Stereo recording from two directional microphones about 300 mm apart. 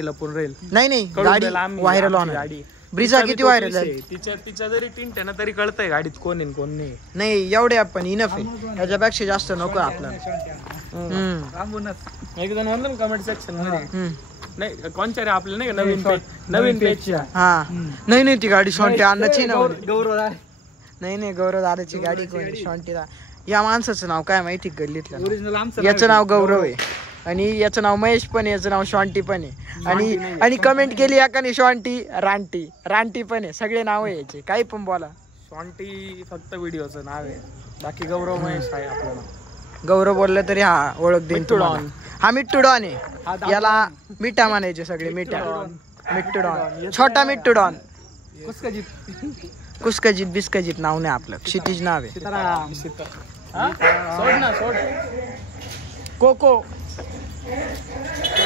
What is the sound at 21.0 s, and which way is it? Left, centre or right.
Speech, centre.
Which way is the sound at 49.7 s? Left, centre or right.
Centre.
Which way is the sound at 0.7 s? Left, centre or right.
Centre.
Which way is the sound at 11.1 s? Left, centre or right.
Centre.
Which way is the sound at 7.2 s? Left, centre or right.
Centre.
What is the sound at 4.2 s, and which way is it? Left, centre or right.
Speech, centre.